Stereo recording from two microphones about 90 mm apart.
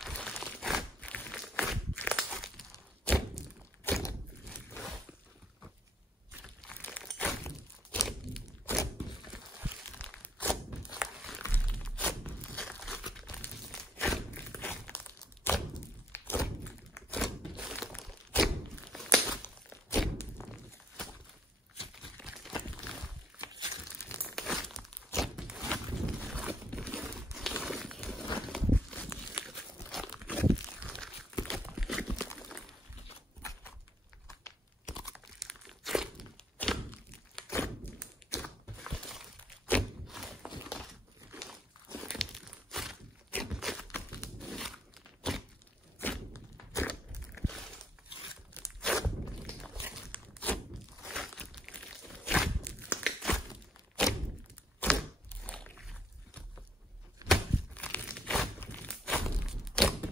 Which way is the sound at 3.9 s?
25° left (ahead or behind).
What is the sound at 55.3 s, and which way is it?
Biting, 15° left (ahead or behind).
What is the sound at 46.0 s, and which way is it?
Thunk, 25° left (ahead or behind).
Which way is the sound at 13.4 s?
20° left (ahead or behind).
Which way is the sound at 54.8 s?
20° left (ahead or behind).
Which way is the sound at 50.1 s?
20° left (ahead or behind).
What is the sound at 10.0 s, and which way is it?
Crumpling, 20° left (ahead or behind).